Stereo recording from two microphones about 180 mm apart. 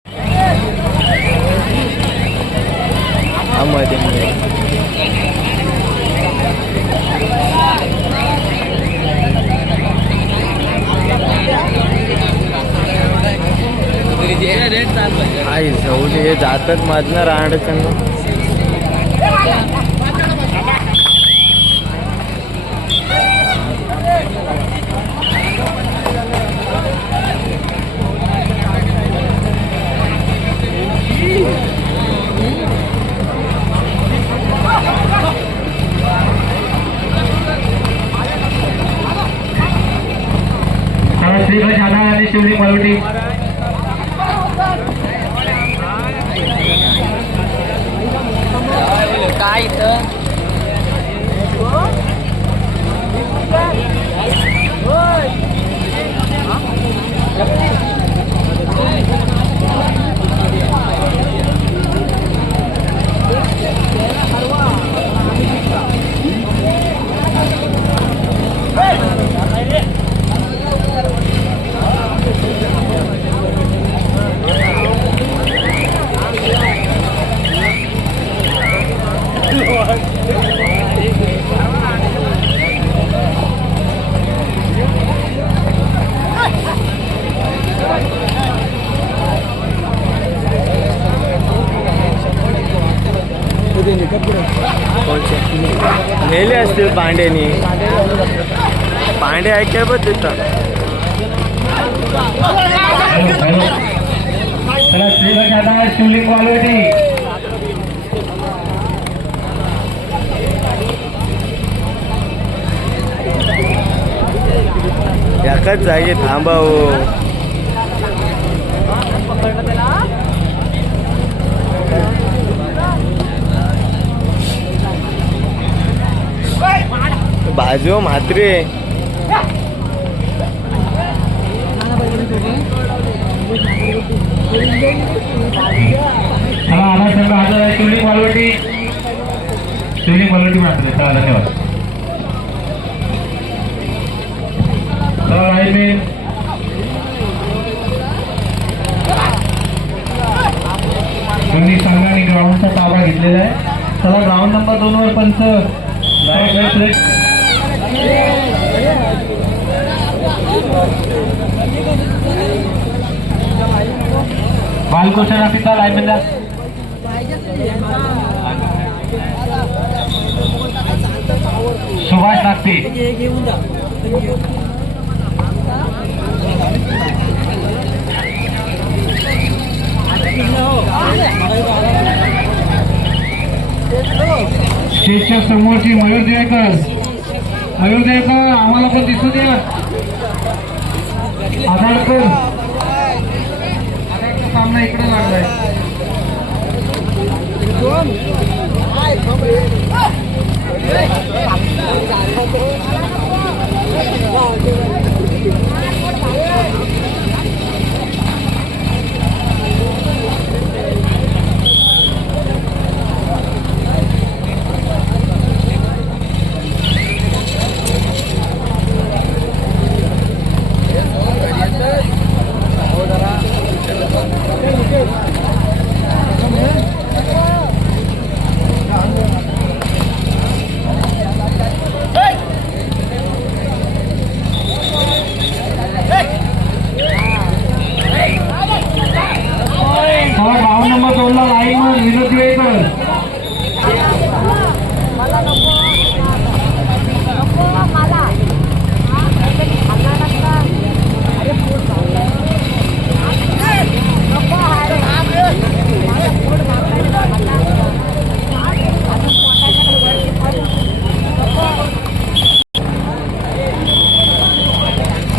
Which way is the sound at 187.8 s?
55° left (ahead or behind).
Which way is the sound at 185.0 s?
55° left (ahead or behind).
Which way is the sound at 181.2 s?
55° left (ahead or behind).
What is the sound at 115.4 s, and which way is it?
Speech, 15° right (ahead or behind).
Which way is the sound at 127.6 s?
Centre (ahead or behind).